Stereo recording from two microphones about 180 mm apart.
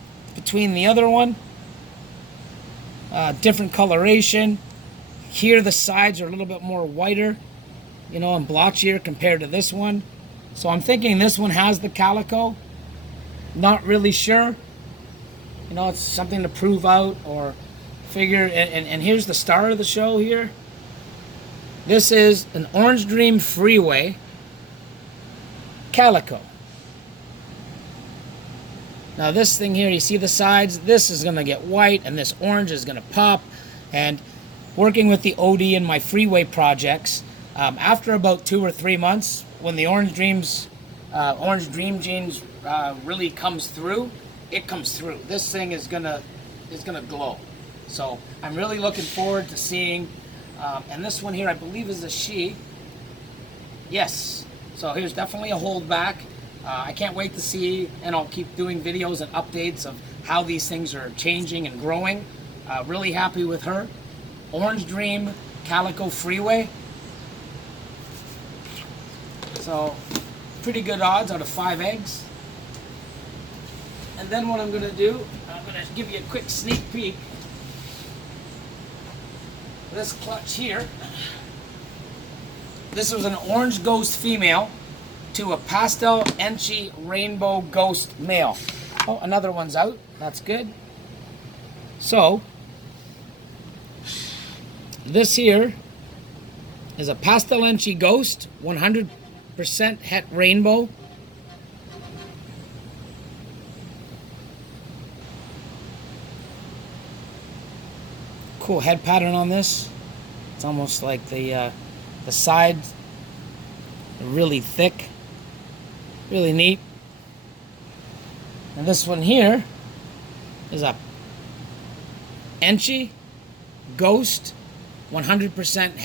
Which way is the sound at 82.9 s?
Centre (ahead or behind).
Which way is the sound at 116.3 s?
45° right (ahead or behind).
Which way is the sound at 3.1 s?
45° right (ahead or behind).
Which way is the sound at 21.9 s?
45° right (ahead or behind).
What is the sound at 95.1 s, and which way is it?
Speech, 40° right (ahead or behind).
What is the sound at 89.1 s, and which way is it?
Speech, 30° right (ahead or behind).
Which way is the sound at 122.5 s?
50° right (ahead or behind).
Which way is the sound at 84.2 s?
5° right (ahead or behind).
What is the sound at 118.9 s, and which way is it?
Speech, 25° right (ahead or behind).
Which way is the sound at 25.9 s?
40° right (ahead or behind).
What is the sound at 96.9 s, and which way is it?
Speech, 45° right (ahead or behind).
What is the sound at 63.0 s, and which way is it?
Speech, 5° right (ahead or behind).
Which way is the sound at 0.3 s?
45° right (ahead or behind).